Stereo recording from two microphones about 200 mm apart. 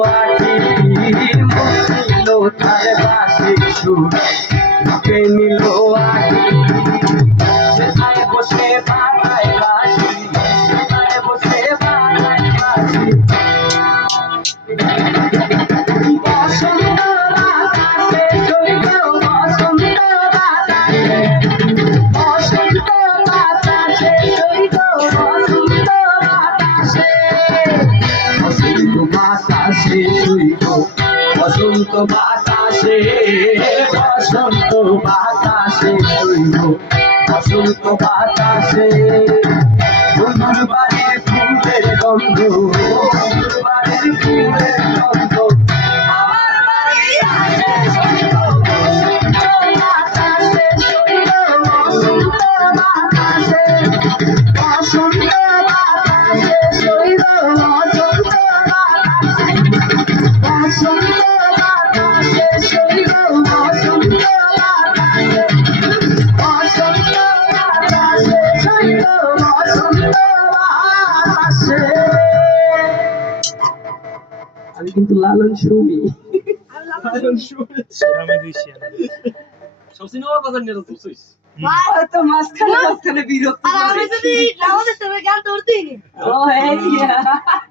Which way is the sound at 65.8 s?
50° left (ahead or behind).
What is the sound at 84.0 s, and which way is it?
Speech, centre (ahead or behind).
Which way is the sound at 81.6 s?
10° right (ahead or behind).